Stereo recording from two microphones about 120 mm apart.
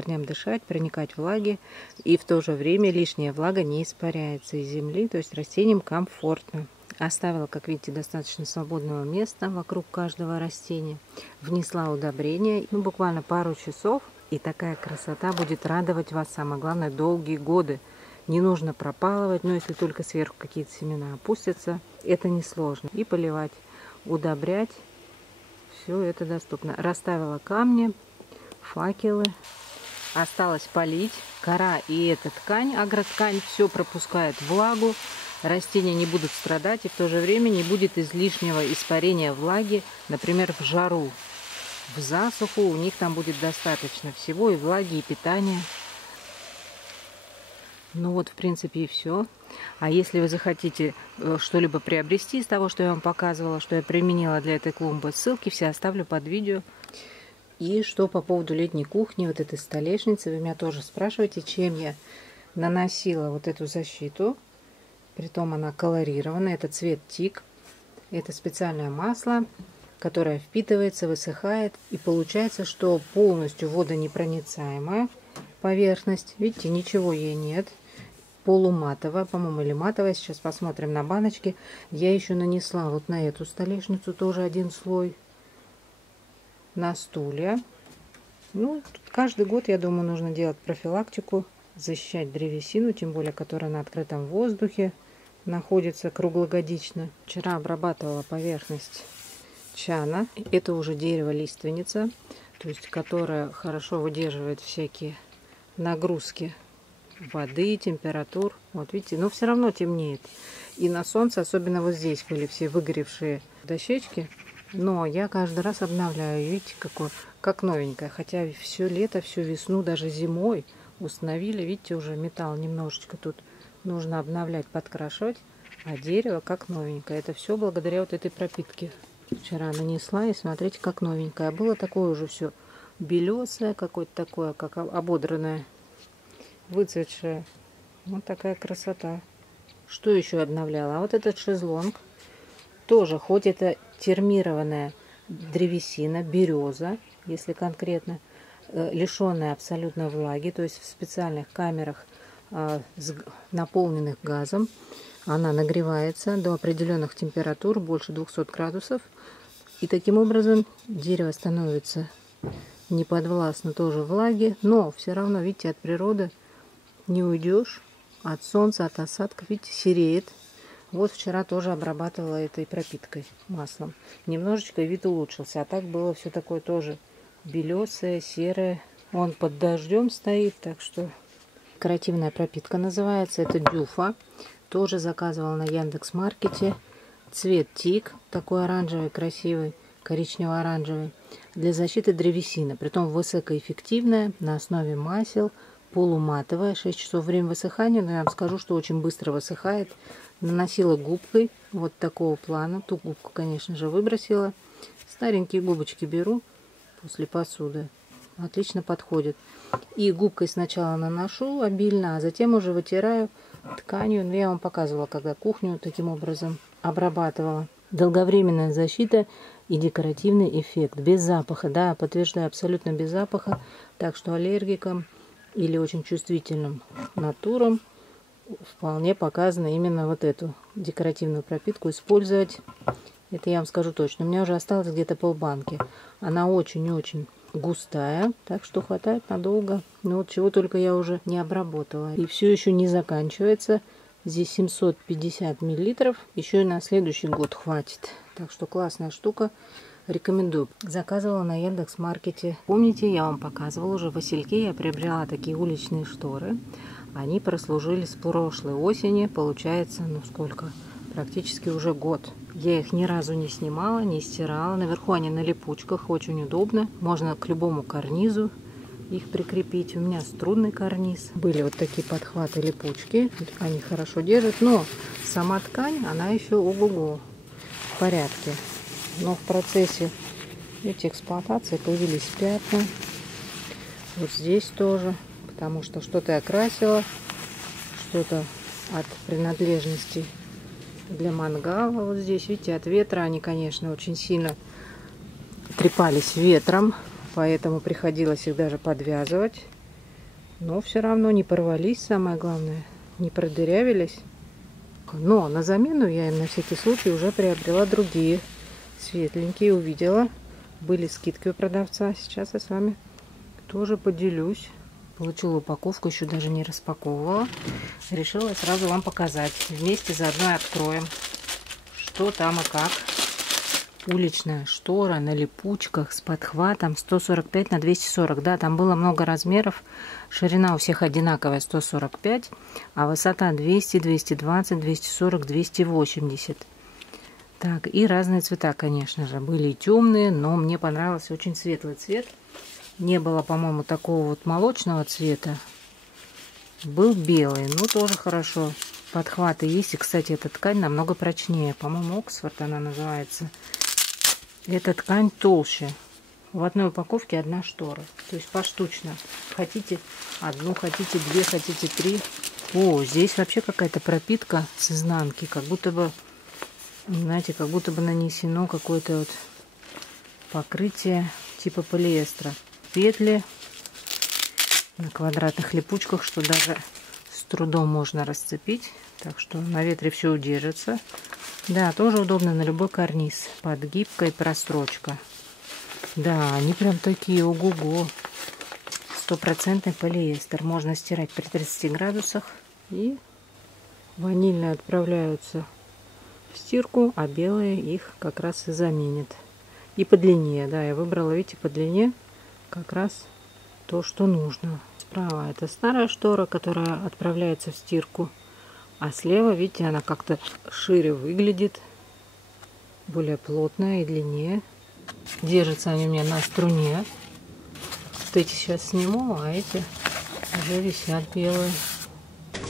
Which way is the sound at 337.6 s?
25° left (ahead or behind).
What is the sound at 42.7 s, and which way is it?
Speech, 45° left (ahead or behind).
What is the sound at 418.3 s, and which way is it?
Speech, centre (ahead or behind).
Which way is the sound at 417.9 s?
10° left (ahead or behind).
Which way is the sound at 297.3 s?
Centre (ahead or behind).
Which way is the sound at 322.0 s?
10° left (ahead or behind).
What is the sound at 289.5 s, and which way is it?
Speech, centre (ahead or behind).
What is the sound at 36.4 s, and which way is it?
Speech, 45° left (ahead or behind).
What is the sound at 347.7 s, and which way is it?
Speech, 5° left (ahead or behind).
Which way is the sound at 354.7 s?
25° left (ahead or behind).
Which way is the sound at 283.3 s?
10° left (ahead or behind).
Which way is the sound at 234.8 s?
5° left (ahead or behind).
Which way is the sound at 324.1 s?
25° left (ahead or behind).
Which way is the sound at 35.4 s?
40° left (ahead or behind).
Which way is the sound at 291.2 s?
Centre (ahead or behind).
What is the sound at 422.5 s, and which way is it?
Printer, centre (ahead or behind).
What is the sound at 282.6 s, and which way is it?
Speech, 30° left (ahead or behind).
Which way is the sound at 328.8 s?
25° left (ahead or behind).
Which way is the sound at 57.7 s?
Centre (ahead or behind).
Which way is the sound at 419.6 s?
15° left (ahead or behind).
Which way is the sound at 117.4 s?
Centre (ahead or behind).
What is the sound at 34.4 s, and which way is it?
Speech, 55° left (ahead or behind).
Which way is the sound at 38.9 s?
40° left (ahead or behind).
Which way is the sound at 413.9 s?
15° right (ahead or behind).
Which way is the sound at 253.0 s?
15° right (ahead or behind).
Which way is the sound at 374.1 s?
5° left (ahead or behind).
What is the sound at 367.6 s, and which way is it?
Speech, 30° left (ahead or behind).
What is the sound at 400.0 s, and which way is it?
Speech, 15° right (ahead or behind).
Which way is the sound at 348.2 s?
30° left (ahead or behind).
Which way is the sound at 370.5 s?
25° left (ahead or behind).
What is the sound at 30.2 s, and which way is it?
Speech, 45° left (ahead or behind).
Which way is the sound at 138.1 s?
Centre (ahead or behind).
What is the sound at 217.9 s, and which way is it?
Speech, 15° left (ahead or behind).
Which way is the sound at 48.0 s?
40° left (ahead or behind).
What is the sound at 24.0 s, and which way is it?
Speech, 5° right (ahead or behind).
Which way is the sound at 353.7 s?
5° left (ahead or behind).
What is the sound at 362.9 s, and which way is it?
Speech, 25° left (ahead or behind).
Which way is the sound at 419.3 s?
15° right (ahead or behind).